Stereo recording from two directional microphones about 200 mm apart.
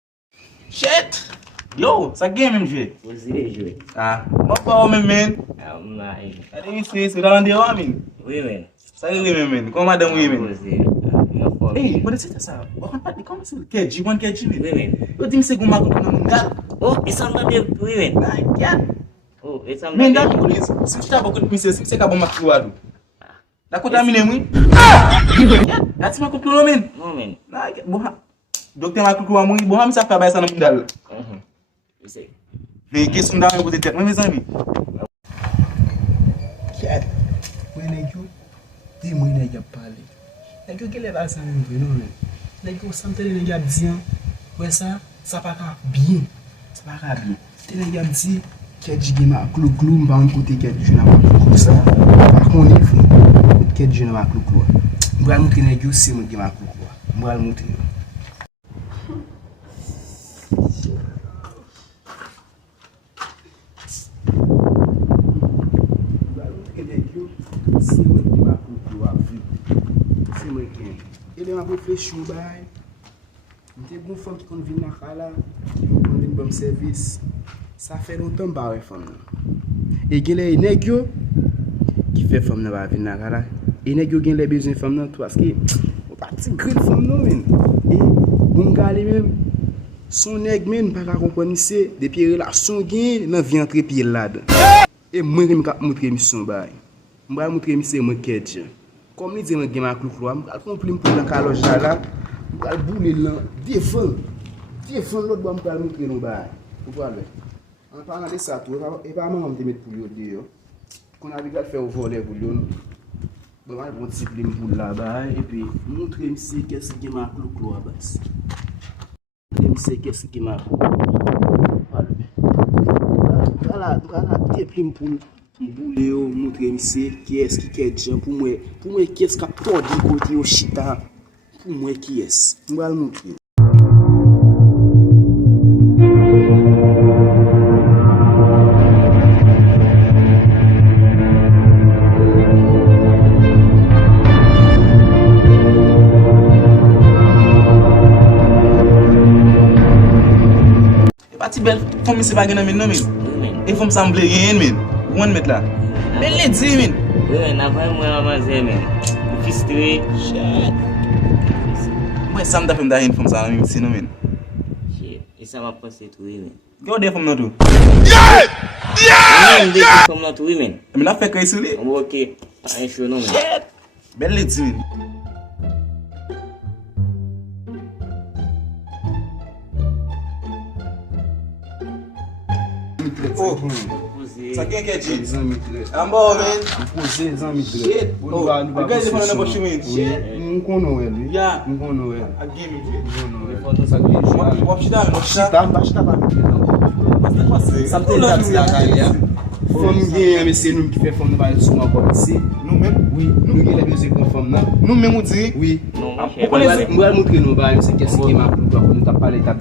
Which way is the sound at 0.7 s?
5° left (ahead or behind).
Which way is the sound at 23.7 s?
Centre (ahead or behind).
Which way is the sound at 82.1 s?
Centre (ahead or behind).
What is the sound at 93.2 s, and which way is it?
Speech, centre (ahead or behind).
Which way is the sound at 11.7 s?
15° left (ahead or behind).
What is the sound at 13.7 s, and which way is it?
A man's voice, 10° left (ahead or behind).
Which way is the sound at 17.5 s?
15° right (ahead or behind).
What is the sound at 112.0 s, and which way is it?
Speech, centre (ahead or behind).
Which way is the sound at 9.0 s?
10° right (ahead or behind).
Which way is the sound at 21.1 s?
30° left (ahead or behind).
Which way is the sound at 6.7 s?
5° right (ahead or behind).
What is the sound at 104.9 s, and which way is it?
A man's voice, 20° right (ahead or behind).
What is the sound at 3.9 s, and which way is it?
A man's voice, 10° left (ahead or behind).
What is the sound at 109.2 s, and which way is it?
Speech, 40° right (ahead or behind).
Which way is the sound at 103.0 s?
25° right (ahead or behind).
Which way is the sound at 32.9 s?
5° left (ahead or behind).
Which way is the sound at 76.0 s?
5° right (ahead or behind).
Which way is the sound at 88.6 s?
10° right (ahead or behind).